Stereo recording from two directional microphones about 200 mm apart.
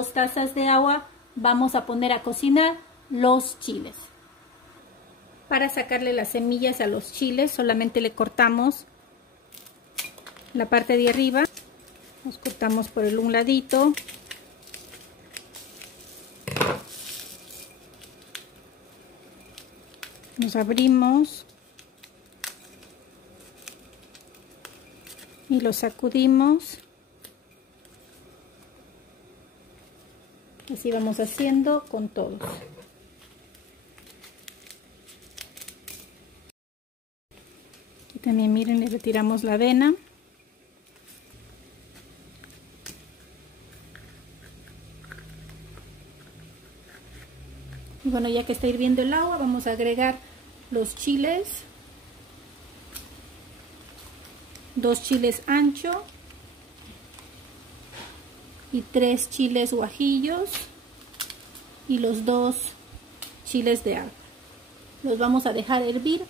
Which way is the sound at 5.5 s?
50° left (ahead or behind).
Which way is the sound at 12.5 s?
50° left (ahead or behind).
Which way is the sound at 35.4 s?
Centre (ahead or behind).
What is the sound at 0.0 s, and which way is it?
Speech, 35° left (ahead or behind).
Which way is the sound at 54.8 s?
50° right (ahead or behind).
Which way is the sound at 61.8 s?
40° right (ahead or behind).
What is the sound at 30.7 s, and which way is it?
Speech, 40° left (ahead or behind).